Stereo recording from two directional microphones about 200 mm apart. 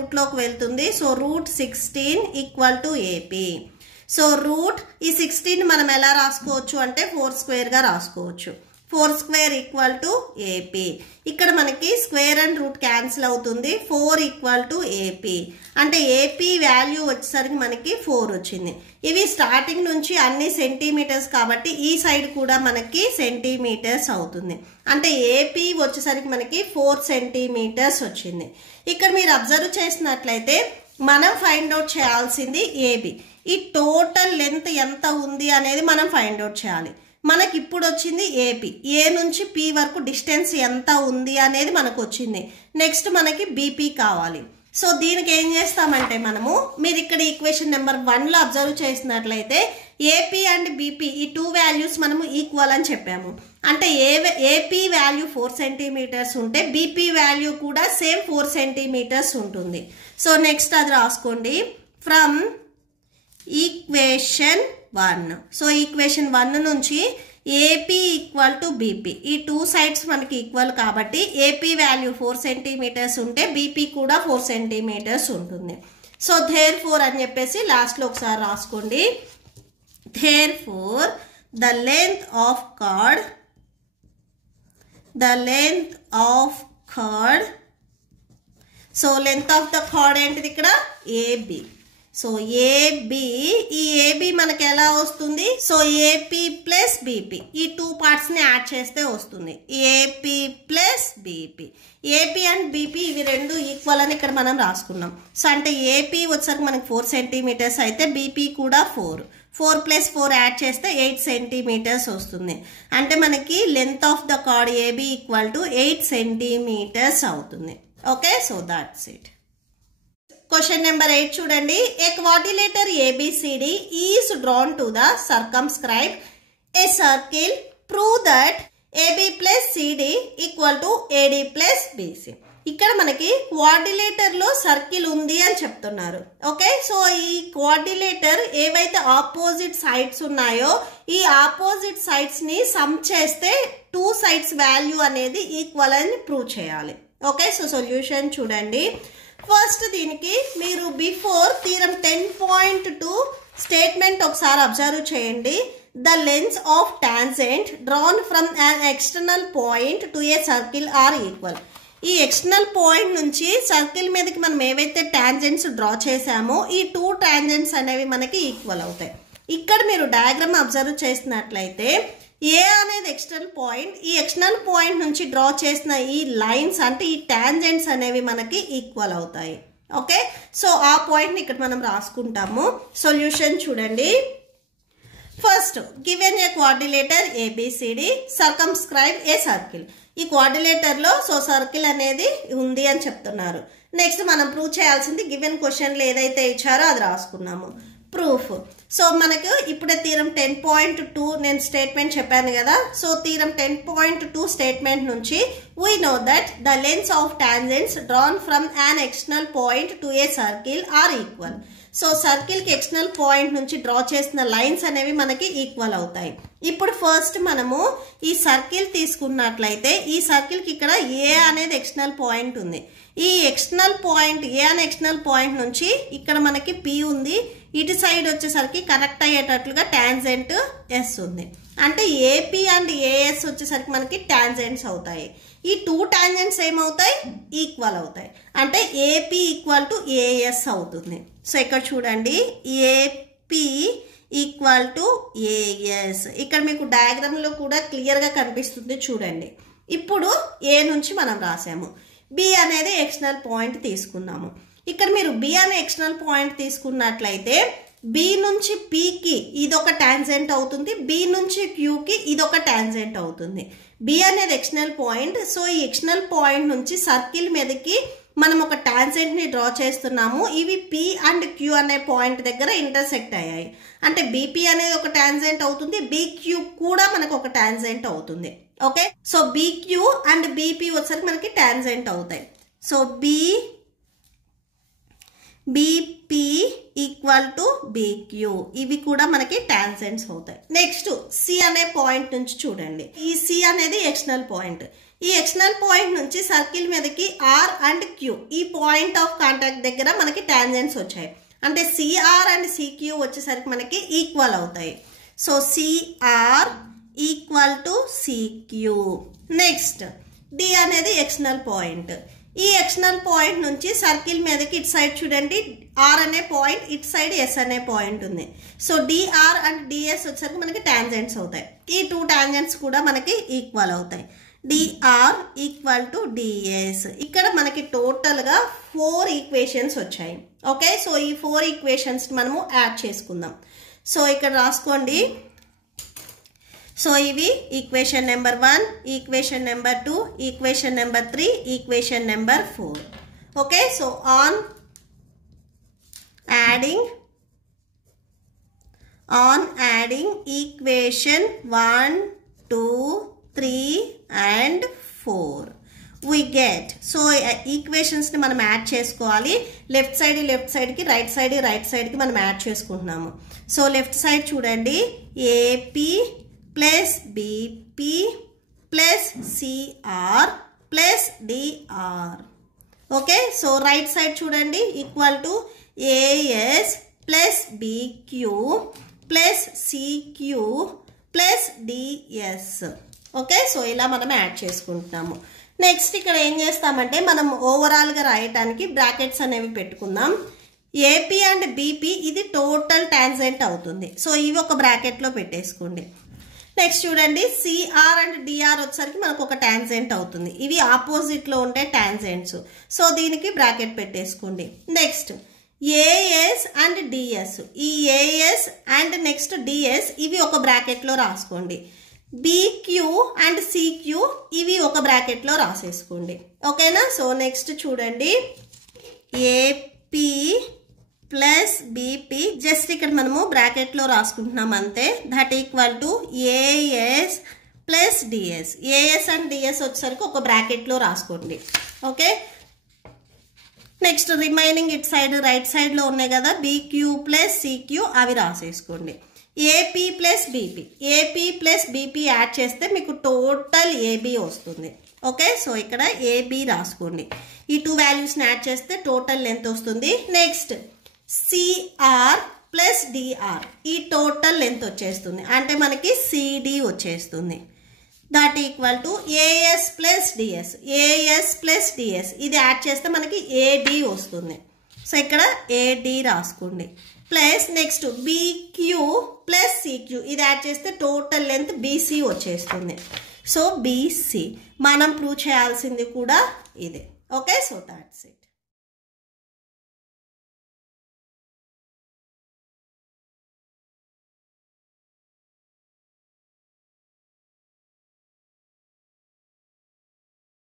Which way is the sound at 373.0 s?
40° right (ahead or behind).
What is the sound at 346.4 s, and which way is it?
A woman's voice, 45° right (ahead or behind).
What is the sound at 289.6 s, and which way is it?
A woman's voice, 40° right (ahead or behind).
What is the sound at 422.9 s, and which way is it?
A woman's voice, 45° right (ahead or behind).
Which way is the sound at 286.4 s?
55° right (ahead or behind).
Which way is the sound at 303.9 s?
35° right (ahead or behind).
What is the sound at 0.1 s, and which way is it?
A woman's voice, 40° right (ahead or behind).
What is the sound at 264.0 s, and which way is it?
A woman's voice, 30° right (ahead or behind).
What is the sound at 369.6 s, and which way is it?
A woman's voice, 35° right (ahead or behind).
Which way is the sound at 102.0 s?
35° right (ahead or behind).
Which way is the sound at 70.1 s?
40° right (ahead or behind).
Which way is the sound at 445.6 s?
50° right (ahead or behind).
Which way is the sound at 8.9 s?
35° right (ahead or behind).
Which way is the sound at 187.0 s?
30° right (ahead or behind).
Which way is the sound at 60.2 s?
40° right (ahead or behind).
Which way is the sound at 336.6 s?
40° right (ahead or behind).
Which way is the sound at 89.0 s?
40° right (ahead or behind).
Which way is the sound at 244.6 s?
50° right (ahead or behind).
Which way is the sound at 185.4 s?
30° right (ahead or behind).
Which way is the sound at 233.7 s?
30° right (ahead or behind).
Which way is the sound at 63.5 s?
45° right (ahead or behind).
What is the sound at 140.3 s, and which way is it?
A woman's voice, 30° right (ahead or behind).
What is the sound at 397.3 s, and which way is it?
A woman's voice, 30° right (ahead or behind).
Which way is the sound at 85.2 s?
40° right (ahead or behind).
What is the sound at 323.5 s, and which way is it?
A woman's voice, 60° right (ahead or behind).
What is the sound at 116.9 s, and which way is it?
A woman's voice, 35° right (ahead or behind).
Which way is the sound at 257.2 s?
30° right (ahead or behind).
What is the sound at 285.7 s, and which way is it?
Speech, 70° right (ahead or behind).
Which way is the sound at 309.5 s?
40° right (ahead or behind).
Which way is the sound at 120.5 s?
25° right (ahead or behind).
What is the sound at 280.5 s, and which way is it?
A woman's voice, 30° right (ahead or behind).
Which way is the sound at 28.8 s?
30° right (ahead or behind).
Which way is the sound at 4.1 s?
40° right (ahead or behind).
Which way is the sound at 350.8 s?
45° right (ahead or behind).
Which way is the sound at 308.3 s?
60° right (ahead or behind).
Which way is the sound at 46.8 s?
30° right (ahead or behind).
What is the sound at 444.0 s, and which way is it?
Speech, 25° right (ahead or behind).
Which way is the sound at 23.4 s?
40° right (ahead or behind).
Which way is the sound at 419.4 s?
50° right (ahead or behind).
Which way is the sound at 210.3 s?
25° right (ahead or behind).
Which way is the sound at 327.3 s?
40° right (ahead or behind).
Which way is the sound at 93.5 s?
40° right (ahead or behind).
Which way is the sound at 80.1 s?
45° right (ahead or behind).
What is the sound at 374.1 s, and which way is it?
A woman's voice, 30° right (ahead or behind).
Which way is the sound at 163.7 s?
35° right (ahead or behind).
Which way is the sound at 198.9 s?
30° right (ahead or behind).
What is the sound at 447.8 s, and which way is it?
A woman's voice, 35° right (ahead or behind).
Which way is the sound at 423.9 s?
60° right (ahead or behind).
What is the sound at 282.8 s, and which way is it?
A woman's voice, 50° right (ahead or behind).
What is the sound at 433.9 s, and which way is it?
A woman's voice, 40° right (ahead or behind).